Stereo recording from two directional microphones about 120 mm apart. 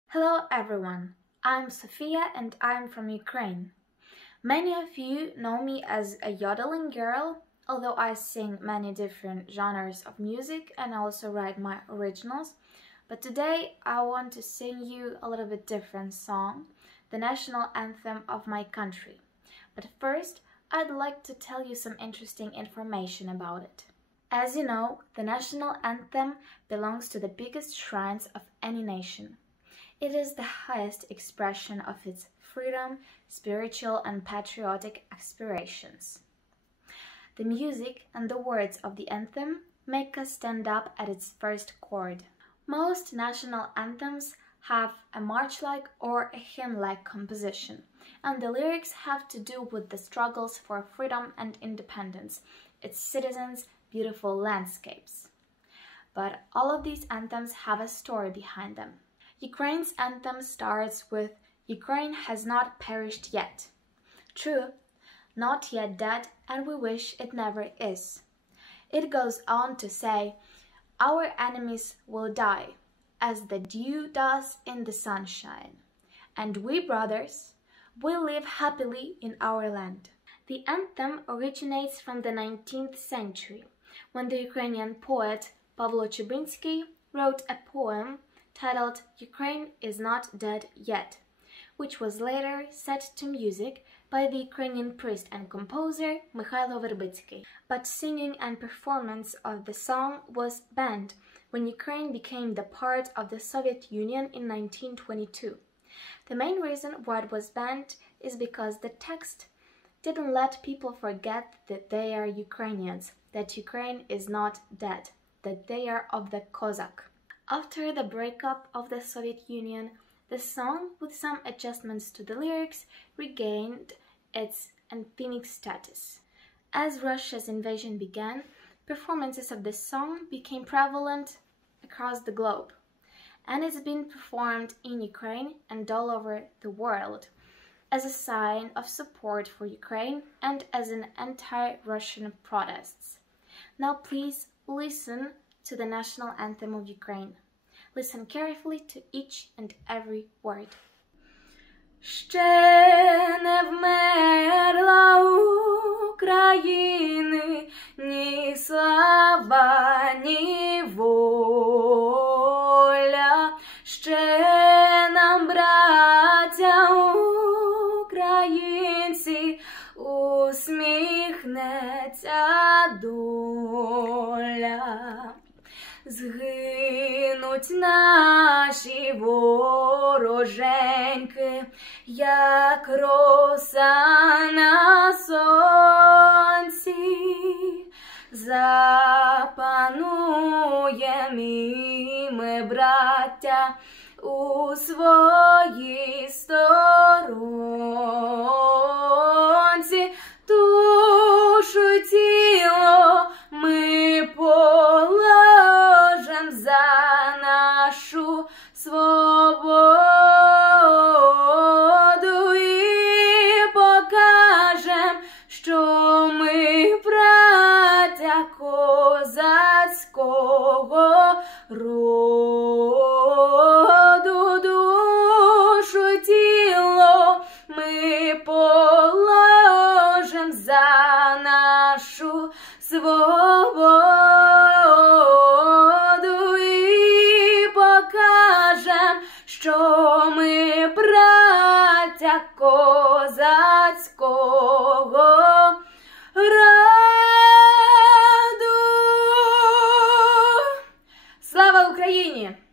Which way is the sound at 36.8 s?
15° right (ahead or behind).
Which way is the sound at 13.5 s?
50° right (ahead or behind).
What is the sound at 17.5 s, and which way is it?
Speech, 10° right (ahead or behind).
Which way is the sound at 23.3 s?
45° right (ahead or behind).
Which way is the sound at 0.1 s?
45° right (ahead or behind).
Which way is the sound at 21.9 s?
50° right (ahead or behind).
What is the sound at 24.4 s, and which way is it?
Speech, 10° right (ahead or behind).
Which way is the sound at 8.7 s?
45° right (ahead or behind).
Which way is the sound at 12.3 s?
25° right (ahead or behind).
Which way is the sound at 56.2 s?
10° right (ahead or behind).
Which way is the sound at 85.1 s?
45° right (ahead or behind).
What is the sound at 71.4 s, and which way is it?
A woman's voice, 50° right (ahead or behind).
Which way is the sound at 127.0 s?
10° right (ahead or behind).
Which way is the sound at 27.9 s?
25° right (ahead or behind).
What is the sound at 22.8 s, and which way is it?
Speech, 25° right (ahead or behind).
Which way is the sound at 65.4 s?
10° right (ahead or behind).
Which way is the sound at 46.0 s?
10° right (ahead or behind).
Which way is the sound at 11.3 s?
45° right (ahead or behind).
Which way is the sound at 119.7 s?
15° right (ahead or behind).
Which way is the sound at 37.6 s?
15° right (ahead or behind).